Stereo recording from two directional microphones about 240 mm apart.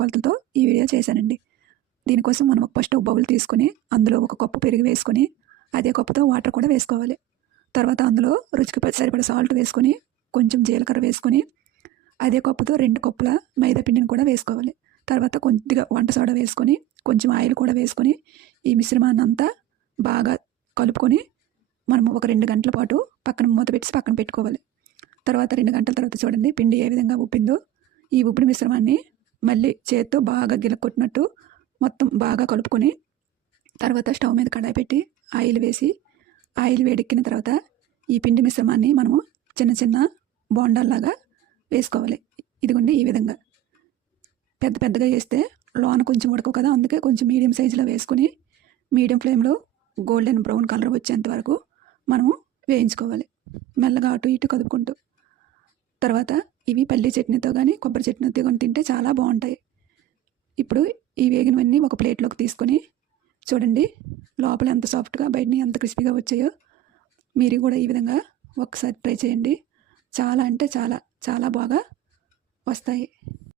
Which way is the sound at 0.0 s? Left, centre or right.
Right.